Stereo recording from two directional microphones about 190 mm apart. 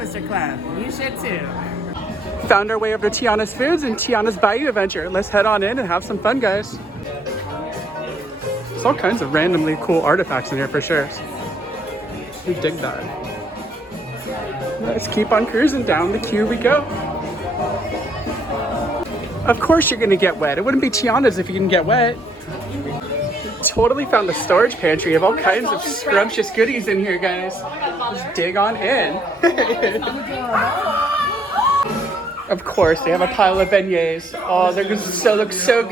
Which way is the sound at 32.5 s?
10° left (ahead or behind).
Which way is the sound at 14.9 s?
10° left (ahead or behind).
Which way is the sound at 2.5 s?
10° left (ahead or behind).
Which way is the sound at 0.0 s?
30° right (ahead or behind).